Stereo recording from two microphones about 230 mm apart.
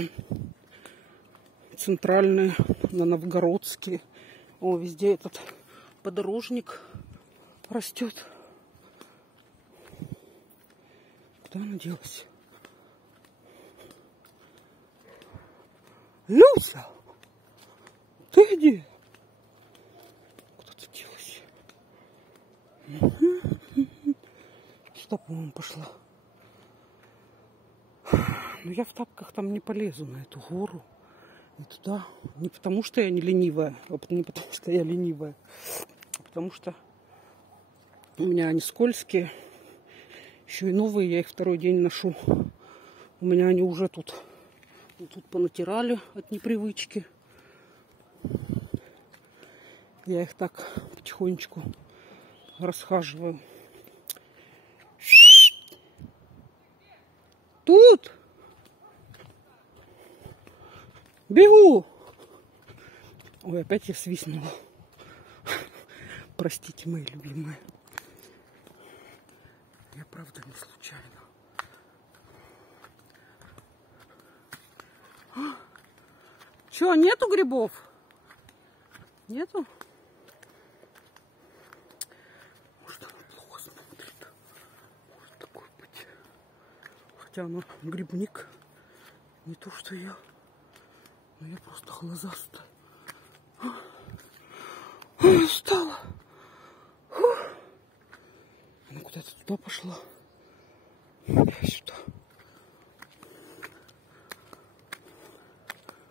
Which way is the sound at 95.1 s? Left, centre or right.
Left.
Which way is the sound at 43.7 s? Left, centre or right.
Centre.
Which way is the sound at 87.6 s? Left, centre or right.
Centre.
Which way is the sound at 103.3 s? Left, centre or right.
Centre.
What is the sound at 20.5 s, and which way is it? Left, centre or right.
Whispering, right.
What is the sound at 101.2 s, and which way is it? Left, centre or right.
Speech, left.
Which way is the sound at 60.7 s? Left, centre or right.
Right.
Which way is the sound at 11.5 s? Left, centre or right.
Right.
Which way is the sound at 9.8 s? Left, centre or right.
Centre.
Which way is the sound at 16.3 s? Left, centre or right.
Centre.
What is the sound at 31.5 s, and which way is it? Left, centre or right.
Speech, centre.